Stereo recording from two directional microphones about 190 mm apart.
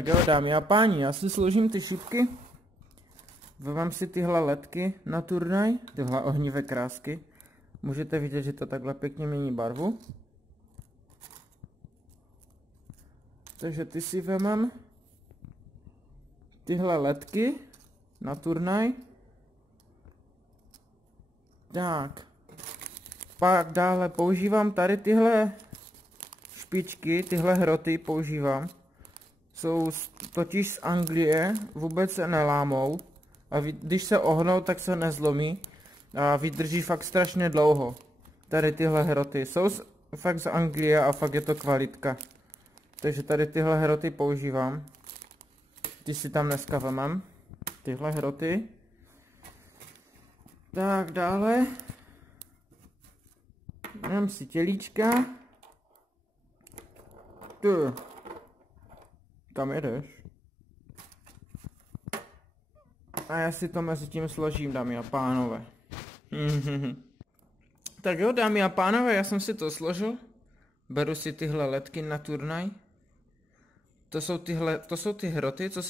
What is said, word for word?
Dámy a páni, já si složím ty šipky, vezmám si tyhle ledky na turnaj, tyhle ohnivé krásky. Můžete vidět, že to takhle pěkně mění barvu. Takže ty si vezmám tyhle ledky na turnaj. Tak, pak dále používám tady tyhle špičky, tyhle hroty používám. Jsou totiž z Anglie, vůbec se nelámou a když se ohnou, tak se nezlomí a vydrží fakt strašně dlouho. Tady tyhle hroty jsou z, fakt z Anglie a fakt je to kvalitka. Takže tady tyhle hroty používám. Ty si tam dneska vemám. Tyhle hroty. Tak dále. Mám si tělíčka. Tu. Kam jedeš? A já si to mezi tím složím, dámy a pánové. Tak jo, dámy a pánové, já jsem si to složil. Beru si tyhle ledky na turnaj. To jsou tyhle, to jsou ty hroty, co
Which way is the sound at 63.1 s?
20° right (ahead or behind).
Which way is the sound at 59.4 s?
15° right (ahead or behind).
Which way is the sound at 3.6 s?
15° right (ahead or behind).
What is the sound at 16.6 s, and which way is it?
Speech, 20° right (ahead or behind).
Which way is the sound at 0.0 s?
25° right (ahead or behind).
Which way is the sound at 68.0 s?
Centre (ahead or behind).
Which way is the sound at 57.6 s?
20° right (ahead or behind).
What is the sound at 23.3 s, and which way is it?
Speech, 15° right (ahead or behind).